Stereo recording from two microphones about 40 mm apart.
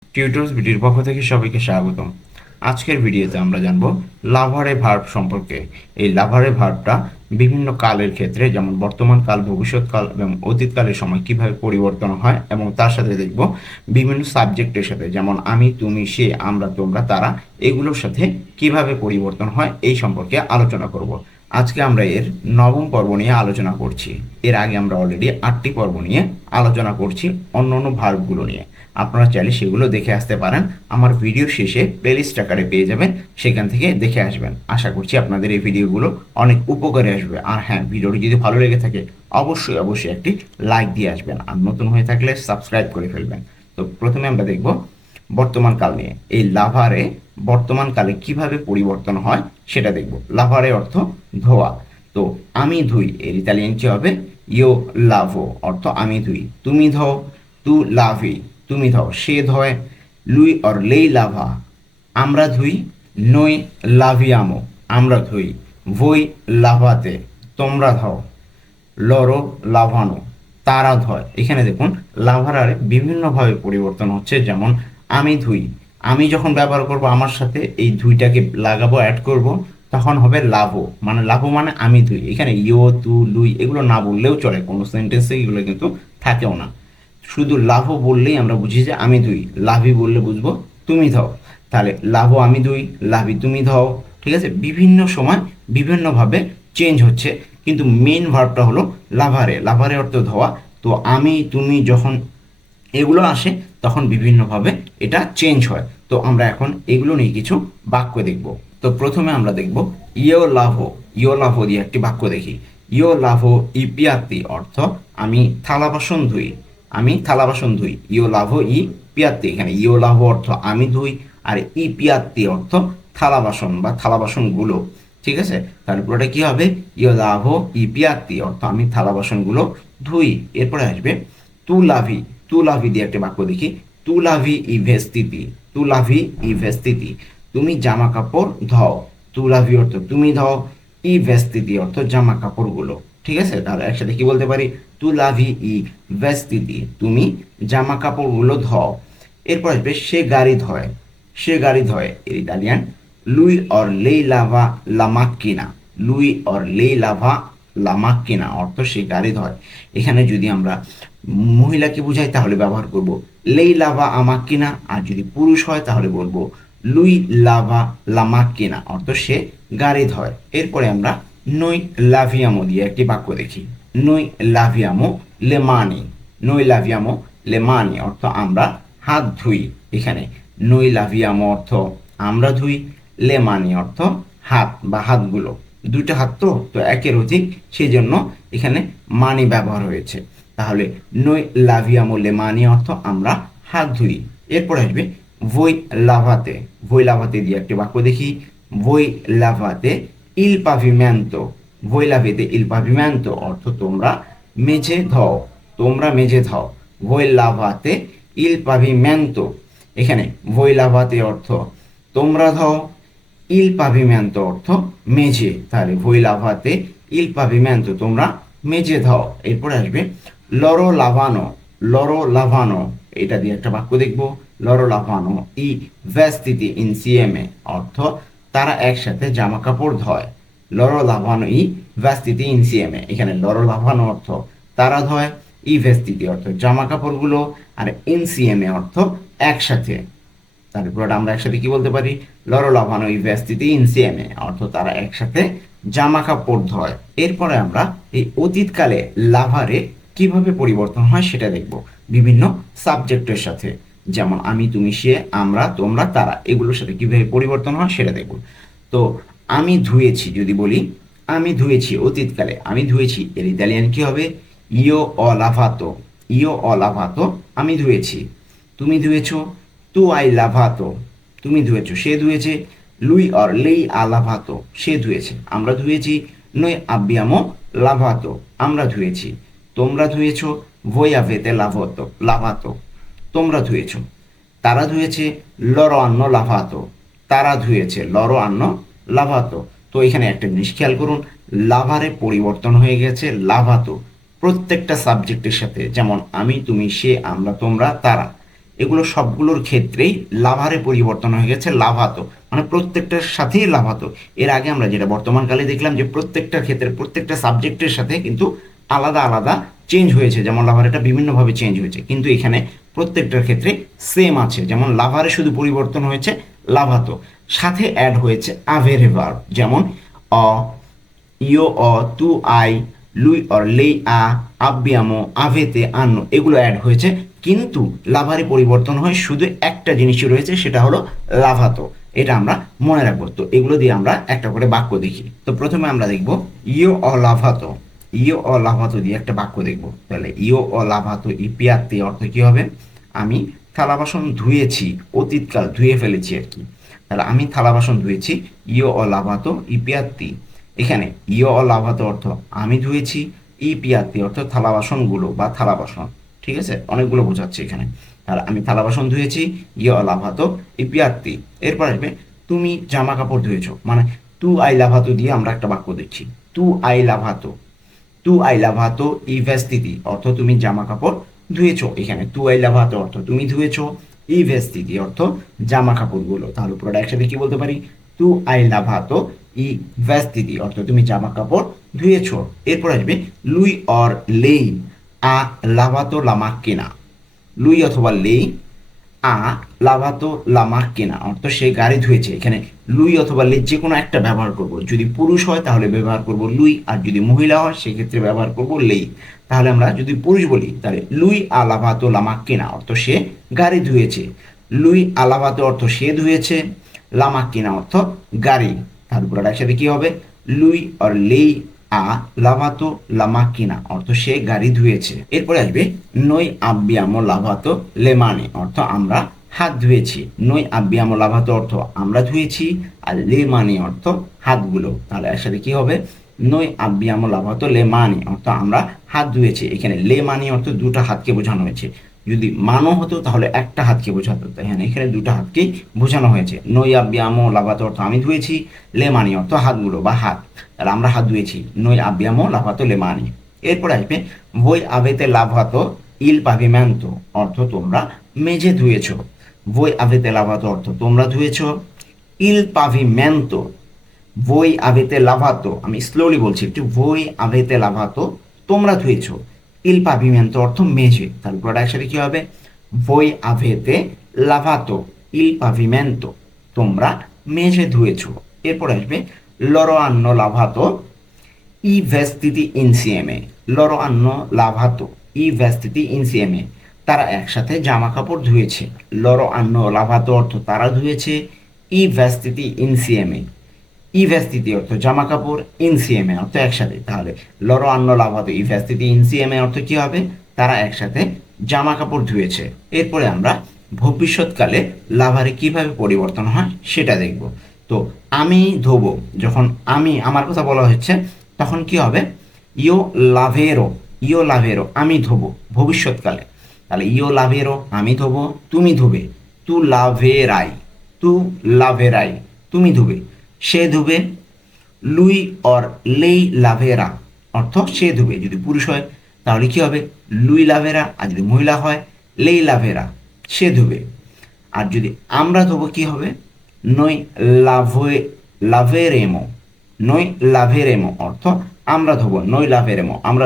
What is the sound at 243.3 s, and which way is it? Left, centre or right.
Speech, centre.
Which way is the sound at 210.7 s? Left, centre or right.
Centre.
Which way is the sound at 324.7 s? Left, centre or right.
Centre.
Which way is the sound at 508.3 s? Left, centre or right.
Centre.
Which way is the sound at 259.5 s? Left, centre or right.
Centre.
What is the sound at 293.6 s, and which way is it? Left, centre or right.
Speech, centre.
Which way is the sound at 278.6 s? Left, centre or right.
Centre.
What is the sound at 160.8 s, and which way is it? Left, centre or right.
Speech, centre.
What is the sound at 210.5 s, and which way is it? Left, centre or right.
Speech, centre.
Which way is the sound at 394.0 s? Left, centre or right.
Centre.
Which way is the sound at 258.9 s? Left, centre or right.
Centre.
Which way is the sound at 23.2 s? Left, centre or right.
Centre.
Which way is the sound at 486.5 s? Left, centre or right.
Centre.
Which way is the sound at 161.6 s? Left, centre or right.
Centre.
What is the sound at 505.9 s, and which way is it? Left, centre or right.
Speech, centre.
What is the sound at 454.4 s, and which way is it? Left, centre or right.
Speech, centre.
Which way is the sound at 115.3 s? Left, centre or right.
Centre.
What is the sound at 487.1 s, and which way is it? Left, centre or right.
Speech, centre.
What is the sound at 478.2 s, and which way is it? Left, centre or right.
A man's voice, centre.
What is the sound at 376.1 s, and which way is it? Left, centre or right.
A man's voice, centre.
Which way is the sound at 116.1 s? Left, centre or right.
Centre.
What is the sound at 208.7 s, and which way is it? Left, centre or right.
A man's voice, centre.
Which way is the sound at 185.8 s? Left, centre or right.
Centre.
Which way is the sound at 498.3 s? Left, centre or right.
Centre.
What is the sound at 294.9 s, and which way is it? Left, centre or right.
Speech, centre.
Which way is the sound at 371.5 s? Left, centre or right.
Centre.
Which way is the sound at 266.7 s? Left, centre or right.
Centre.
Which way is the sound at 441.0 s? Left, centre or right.
Centre.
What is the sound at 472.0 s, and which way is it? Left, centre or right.
A man's voice, centre.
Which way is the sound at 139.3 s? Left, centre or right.
Centre.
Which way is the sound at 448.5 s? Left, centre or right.
Centre.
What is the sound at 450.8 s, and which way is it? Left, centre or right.
Speech, centre.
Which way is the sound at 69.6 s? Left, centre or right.
Centre.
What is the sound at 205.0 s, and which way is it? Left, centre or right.
Speech, centre.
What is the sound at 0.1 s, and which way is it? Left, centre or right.
Speech, centre.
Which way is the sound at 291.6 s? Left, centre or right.
Centre.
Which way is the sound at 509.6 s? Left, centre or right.
Centre.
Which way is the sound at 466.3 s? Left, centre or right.
Centre.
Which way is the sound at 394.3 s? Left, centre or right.
Centre.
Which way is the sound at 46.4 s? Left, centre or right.
Centre.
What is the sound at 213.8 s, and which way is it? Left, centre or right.
A man's voice, centre.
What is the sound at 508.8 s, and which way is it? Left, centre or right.
Speech, centre.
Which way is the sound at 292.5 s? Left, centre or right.
Centre.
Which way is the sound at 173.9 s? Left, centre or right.
Centre.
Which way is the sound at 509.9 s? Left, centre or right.
Centre.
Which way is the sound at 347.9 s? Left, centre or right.
Centre.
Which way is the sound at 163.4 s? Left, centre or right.
Centre.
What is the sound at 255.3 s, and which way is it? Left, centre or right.
A man's voice, centre.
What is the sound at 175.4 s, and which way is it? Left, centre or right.
Speech, centre.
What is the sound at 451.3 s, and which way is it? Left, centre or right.
Speech, centre.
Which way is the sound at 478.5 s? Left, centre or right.
Centre.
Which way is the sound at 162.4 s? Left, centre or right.
Centre.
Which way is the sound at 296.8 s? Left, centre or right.
Centre.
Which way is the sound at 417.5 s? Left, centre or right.
Centre.